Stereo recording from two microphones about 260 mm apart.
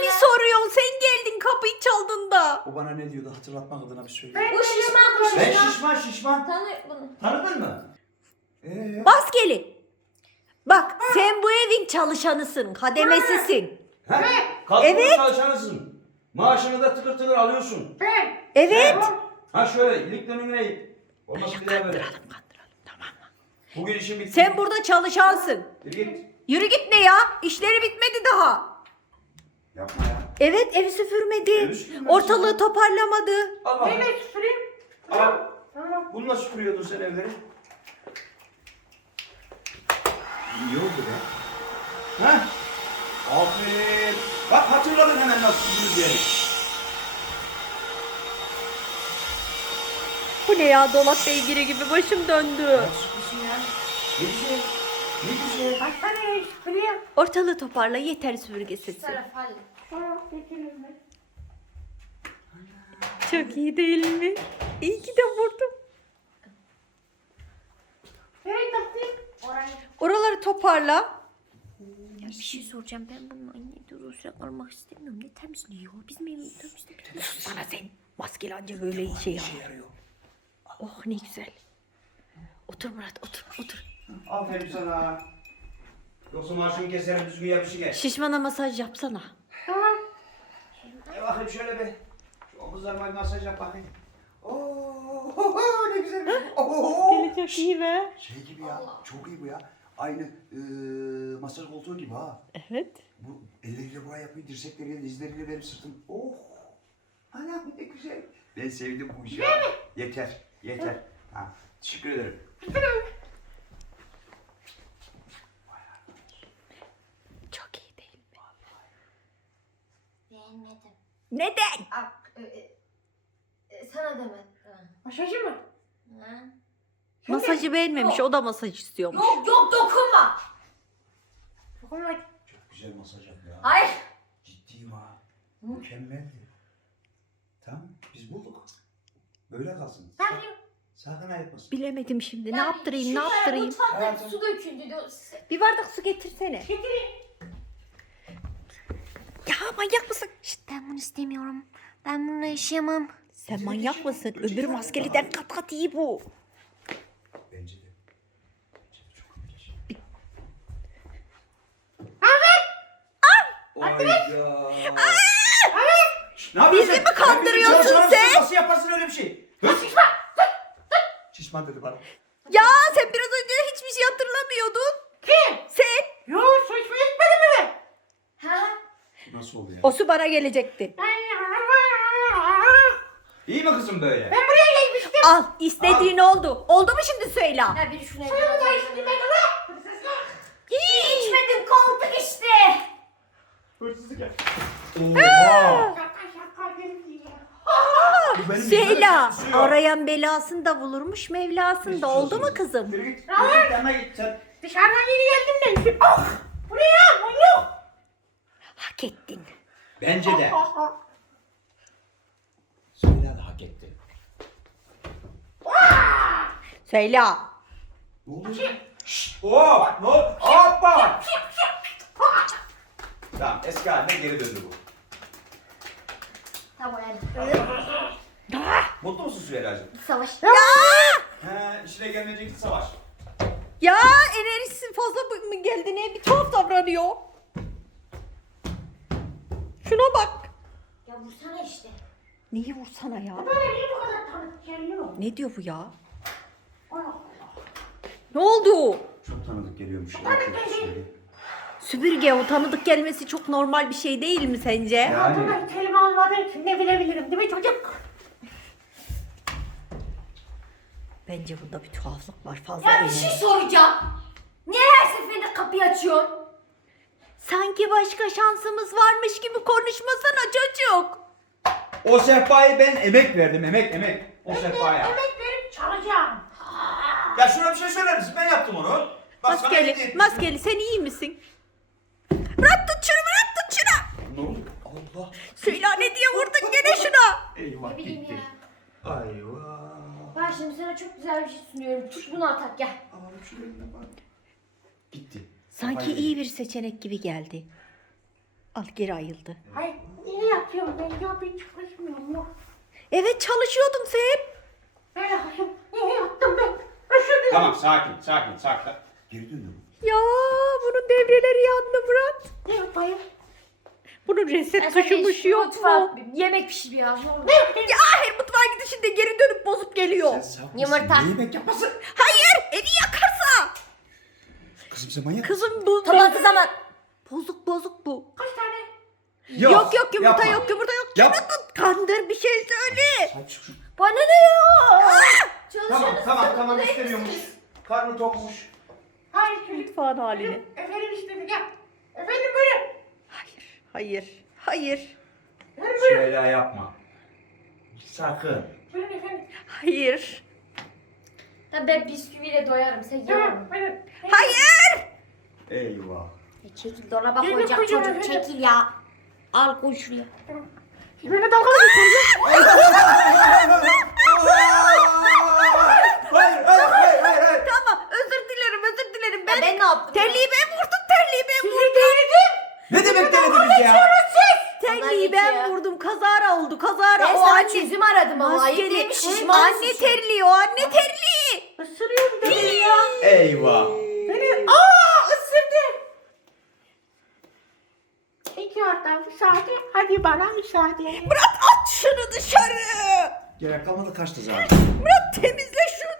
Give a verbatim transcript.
Bir soruyorsun, sen geldin kapıyı çaldın da. O bana ne diyordu, hatırlatmak adına bir söyle. Bu şişman, bu şişman. Ben şişman şişman. Tanı bunu. Tanıdın mı? Ee? Bas gelin. Bak ha. Sen bu evin çalışanısın, kademesisin. Ha? Kalkın evet. Çalışanısın. Maaşını da tıkır tıkır alıyorsun. Evet. Ha, ha şöyle ilik dönümüne eğip. Olmaz bir daha böyle. Kandıralım kandıralım, tamam mı? Bugün işim bitti. Sen burada çalışansın. Yürü git. Yürü git ne ya? İşleri bitmedi daha. Yapma ya. Evet, evi süpürmedi. Evi süpürmedi. Ortalığı sana toparlamadı. Allah. Neyle süpüreyim? Al. Tamam. Bununla süpürüyordun sen evleri. İyi oldu be. Heh. Aferin. Bak hatırladın hemen nasıl süpürüyoruz diye. Bu ne ya, dolap beygiri gibi başım döndü. Nasılsın ya? Ne güzel. Ne güzel. Hatta süpürüyor. Ortalığı toparla, yeter süpürge sesi. Çok iyi değil mi? İyi ki de vurdum. Oraları toparla. Ya bir şey soracağım, ben bunun anne durursa almak istemiyorum. Ne temizliyor? Biz mi evimizi temizliyoruz? Sana sen. Maskeli anca böyle şey yarıyor. Oh ne güzel. Otur Murat, otur, otur. Aferin sana. Yoksa maaşımı keserim, düzgün yap işi gel. Şişmana masaj yapsana. Tamam. E bakayım şöyle bir. Şu omuzlarıma bir masaj yap bakayım. Oo ne güzel. Seni çok iyi be. Şey gibi ya, Allah. Çok iyi bu ya. Aynı e, masaj koltuğu gibi ha. Evet. Bu elleriyle buraya yapıyor, dirsekleriyle, dizleriyle benim sırtım. Oh. Anam ne güzel. Ben sevdim bu işi. Yeter, yeter. Ha, teşekkür ederim. Çok iyi değil mi? Beğenmedim. Neden? Ak, e, e, sana demedim. Masajı mı? Ha? Masajı beğenmemiş, yok. O da masaj istiyormuş. Yok yok dokunma. Dokunma. Çok güzel masaj yap ya. Hayır. Ciddiyim ha. Hı? Mükemmeldi. Tamam, biz bulduk. Böyle kalsın. Sakın. Sakın ayıpmasın. Bilemedim şimdi. Yani ne yaptırayım, ne yaptırayım? Mutfakta su döküldü. Bir bardak su getirsene. Getireyim. Ya manyak mısın? Şişt, ben bunu istemiyorum. Ben bununla yaşayamam. Sen bence manyak şey, mısın? Öbür maskeliden kat kat iyi bu. Bence de. Bence de çok iyi. Hayır! Ne bizi mi kandırıyorsun sen? Nasıl yaparsın öyle bir şey? Şişman! Şişman dedi bana. Ya sen biraz önce hiçbir şey hatırlamıyordun. Kim? Sen. Yok su içmeye gitmedin mi? Ha? Nasıl oldu yani? O su bana gelecekti. İyi mi kızım böyle? Ben buraya gelmiştim. Al istediğin Al. oldu. Oldu mu şimdi söyle? Ya bir şuna. Suyumu da içtim ben ona. Hiç içmedim, koltuk işte. Hırsızlık ya. Oha. Seyla, arayan belasını da bulurmuş, Mevlasını da. Oldu mu kızım? Yürü git, yürü git, git dışarıdan yeni geldim ben. Oh, buraya, manyak. Hak ettin. Bence de. Söyle de hak etti. Söyle. Ne oluyor? Hop! Ne oldu? Hoppa! Tamam, eski haline geri döndü bu. Tamam yani. Mutlu musun Süheyla'cığım? Savaş. Ya! He, işine gelmeyecekti savaş. Ya enerjisi fazla mı geldi, ne bir tuhaf davranıyor. Şuna bak. Ya vursana işte. Neyi vursana ya? Böyle niye bu kadar tanıdık geliyor? Ne diyor bu ya? Allah. Ne oldu? Çok tanıdık geliyormuş. Süpürge, o tanıdık gelmesi çok normal bir şey değil mi sence? Yani. Buna kelime almadığı için ne bilebilirim değil mi çocuk? Bence bunda bir tuhaflık var fazla. Ya bir şey soracağım. Niye her seferinde kapıyı açıyorsun? Sanki başka şansımız varmış gibi konuşmasana çocuk. O sehpayı ben emek verdim, emek emek. O ben sehpaya. Emek verip çalacağım. Ya şuna bir şey söyler misin? Ben yaptım onu. Bak, maskeli, maskeli sen iyi misin? Bırak tut şunu, bırak tut şunu. Ne oldu? Allah. Söyle ne diye vurdun gene şuna. Eyvah gitti. Ayvah. Ben şimdi sana çok güzel bir şey sunuyorum. Tut bunu atak gel. Alalım şu eline bak. Gitti. Sanki Hayır. iyi bir seçenek gibi geldi. Al geri ayıldı. Hayır ne yapıyorum ben ya, ben çalışmıyorum ya. Evet çalışıyordun sen. Ben yaptım. Ne yaptım ben? Özür Tamam sakin sakin sakin. Geri döndüm. Ya bunun devreleri yandı Murat. Ne yapayım? Bunun reset tuşumuş yok mu? Yemek pişiriyor. Ne? Ya her mutfağa gidişinde geri dönüp bozup geliyor. Yumurta. Ne yemek yapmasın? Hayır evi yakarsa. Kızım sen manyak. Kızım bu. Toplantı zaman. Bozuk bozuk bu. Kaç tane? Yok yok, yok yumurta yapma. yok yumurta yok. Yap. Kandır bir şey söyle. Bana ne ya? Tamam tamam tamam istemiyormuş. Karnı tokmuş. Hayır lütfen haline. Efendim istedim ya. Efendim böyle. Hayır hayır hayır. Şöyle yapma. Sakın. Hayır. Tabii ben bisküviyle doyarım sen yemem. Hayır. Eyvah. Çekil dolaba koyacak çocuk çekil ya. Al koy şuraya. Beni dalgalı götürüyor. Hayır hayır hayır hayır. Tamam özür dilerim özür dilerim. Ben, ben ne yaptım? Terliği ben vurdum terliği ben vurdum. Terledim. Ne demek terlediniz ya? Terliği ben vurdum kazara oldu kazara. Ben o sana çözüm aradım ama ayıp değil mi şişman? Anne terliği o anne terliği. Isırıyorum beni ya. Eyvah. Beni aaa ısırdı. İki hatta müsaade. Hadi bana müsaade. Murat at şunu dışarı. Gerek kalmadı kaçtı zaten. Murat temizle şunu.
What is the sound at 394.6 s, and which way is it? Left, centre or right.
Speech, centre.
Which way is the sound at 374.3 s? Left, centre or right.
Centre.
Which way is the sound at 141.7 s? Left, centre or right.
Centre.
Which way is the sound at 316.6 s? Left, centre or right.
Right.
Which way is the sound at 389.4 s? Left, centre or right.
Centre.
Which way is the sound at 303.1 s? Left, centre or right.
Centre.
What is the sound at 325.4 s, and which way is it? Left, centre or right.
A woman's voice, centre.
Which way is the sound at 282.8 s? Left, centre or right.
Centre.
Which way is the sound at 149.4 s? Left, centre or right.
Centre.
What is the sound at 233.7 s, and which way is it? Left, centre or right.
A woman's voice, centre.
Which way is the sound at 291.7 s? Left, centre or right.
Centre.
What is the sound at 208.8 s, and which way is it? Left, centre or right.
Speech, centre.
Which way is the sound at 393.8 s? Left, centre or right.
Right.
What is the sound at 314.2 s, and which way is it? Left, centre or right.
A woman's voice, centre.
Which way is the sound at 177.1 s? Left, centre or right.
Centre.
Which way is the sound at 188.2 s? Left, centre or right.
Centre.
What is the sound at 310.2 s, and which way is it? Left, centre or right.
A woman's voice, centre.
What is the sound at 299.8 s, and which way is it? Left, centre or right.
A child's voice, centre.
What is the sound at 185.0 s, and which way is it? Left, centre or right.
Speech, centre.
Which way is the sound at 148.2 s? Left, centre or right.
Centre.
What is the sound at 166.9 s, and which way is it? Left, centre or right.
Speech, centre.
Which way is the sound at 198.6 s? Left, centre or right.
Centre.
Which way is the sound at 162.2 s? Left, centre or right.
Centre.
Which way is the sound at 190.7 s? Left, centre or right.
Centre.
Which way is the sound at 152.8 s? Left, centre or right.
Centre.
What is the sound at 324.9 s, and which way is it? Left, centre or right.
Speech, right.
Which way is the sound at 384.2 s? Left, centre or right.
Centre.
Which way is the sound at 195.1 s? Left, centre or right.
Centre.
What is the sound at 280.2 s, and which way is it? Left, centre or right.
A woman's voice, centre.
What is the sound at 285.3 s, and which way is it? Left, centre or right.
A woman's voice, centre.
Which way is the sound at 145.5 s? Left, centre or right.
Centre.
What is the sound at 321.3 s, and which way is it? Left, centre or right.
A woman's voice, right.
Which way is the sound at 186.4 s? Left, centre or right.
Centre.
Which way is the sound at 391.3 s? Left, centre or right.
Centre.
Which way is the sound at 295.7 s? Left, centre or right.
Centre.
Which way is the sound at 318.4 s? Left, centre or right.
Centre.